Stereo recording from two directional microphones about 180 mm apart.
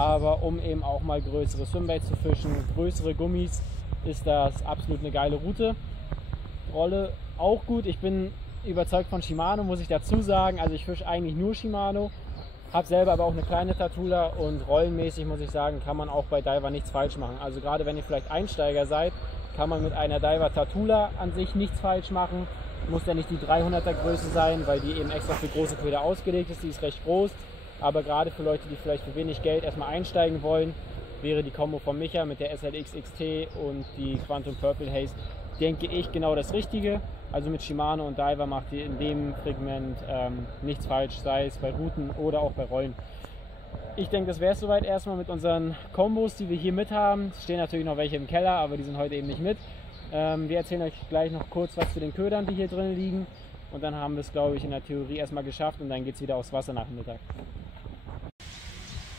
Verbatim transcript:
Aber um eben auch mal größere Swimbaits zu fischen, größere Gummis, ist das absolut eine geile Route. Rolle auch gut. Ich bin überzeugt von Shimano, muss ich dazu sagen. Also ich fische eigentlich nur Shimano. Habe selber aber auch eine kleine Tatula und rollenmäßig muss ich sagen, kann man auch bei Daiwa nichts falsch machen. Also gerade wenn ihr vielleicht Einsteiger seid, kann man mit einer Daiwa Tatula an sich nichts falsch machen. Muss ja nicht die dreihunderter Größe sein, weil die eben extra für große Köder ausgelegt ist. Die ist recht groß. Aber gerade für Leute, die vielleicht für wenig Geld erstmal einsteigen wollen, wäre die Kombo von Micha mit der S L X X T und die Quantum Purple Haze, denke ich, genau das Richtige. Also mit Shimano und Daiwa macht ihr in dem Segment ähm, nichts falsch, sei es bei Routen oder auch bei Rollen. Ich denke, das wäre es soweit erstmal mit unseren Kombos, die wir hier mit haben. Es stehen natürlich noch welche im Keller, aber die sind heute eben nicht mit. Ähm, wir erzählen euch gleich noch kurz was zu den Ködern, die hier drin liegen. Und dann haben wir es, glaube ich, in der Theorie erstmal geschafft und dann geht es wieder aufs Wasser nach dem Mittag.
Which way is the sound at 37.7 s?
10° left (ahead or behind).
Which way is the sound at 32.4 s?
50° left (ahead or behind).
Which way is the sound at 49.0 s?
55° left (ahead or behind).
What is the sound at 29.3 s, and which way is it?
Speech, 50° left (ahead or behind).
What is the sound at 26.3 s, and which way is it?
Speech, 50° left (ahead or behind).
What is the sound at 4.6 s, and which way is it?
Speech, 10° left (ahead or behind).